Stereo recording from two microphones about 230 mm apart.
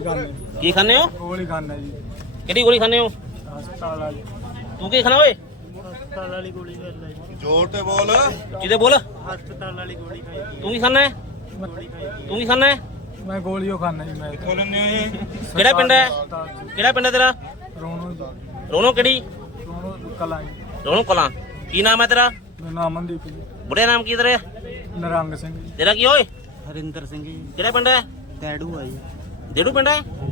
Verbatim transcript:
ਕੀ ਖਾਣੇ ਹੋ? ਗੋਲੀ ਖਾਣਾ ਜੀ। ਕਿਹੜੀ ਗੋਲੀ ਖਾਣੇ ਹੋ? ਹਸਪਤਾਲ ਵਾਲੀ। ਤੂੰ ਕੀ ਖਾਣਾ ਓਏ? ਹਸਪਤਾਲ ਵਾਲੀ ਗੋਲੀ ਖਾਣਾ ਜੀ। ਜ਼ੋਰ ਤੇ ਬੋਲ। ਕਿਹਦੇ ਬੋਲ? ਹਸਪਤਾਲ ਵਾਲੀ ਗੋਲੀ ਖਾਈ। ਤੂੰ ਕੀ ਖਾਣਾ ਹੈ? ਗੋਲੀ ਖਾਈ। ਤੂੰ ਕੀ ਖਾਣਾ ਹੈ? ਮੈਂ ਗੋਲੀਓ ਖਾਣਾ ਜੀ। ਮੈਂ ਕਿੱਥੋਂ ਲੈਣੇ ਹੋ ਇਹ? ਕਿਹੜਾ ਪਿੰਡ ਹੈ? ਕਿਹੜਾ ਪਿੰਡ ਹੈ ਤੇਰਾ? ਰੋਣੋ ਜੀ। ਰੋਣੋ ਕਿਹੜੀ? ਰੋਣੋ ਕਲਾਂ। ਰੋਣੋ ਕਲਾਂ। ਕੀ ਨਾਮ ਹੈ ਤੇਰਾ? ਮੇਰਾ ਨਾਮ ਅਮਨਦੀਪ ਜੀ। ਬੁੜੇ ਨਾਮ ਕੀ ਤੇਰਾ? ਨਰੰਗ ਸਿੰਘ। ਤੇਰਾ ਕੀ ਓਏ? ਹਰਿੰਦਰ ਸਿੰਘ ਜੀ। ਕਿਹੜਾ ਪਿੰਡ ਹੈ? ਡੇੜੂ ਆ ਜੀ। ਡੇੜੂ ਪਿੰਡ ਹੈ?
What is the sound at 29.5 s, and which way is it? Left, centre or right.
A man's voice, centre.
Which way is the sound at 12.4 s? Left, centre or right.
Centre.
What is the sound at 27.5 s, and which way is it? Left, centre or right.
A man's voice, centre.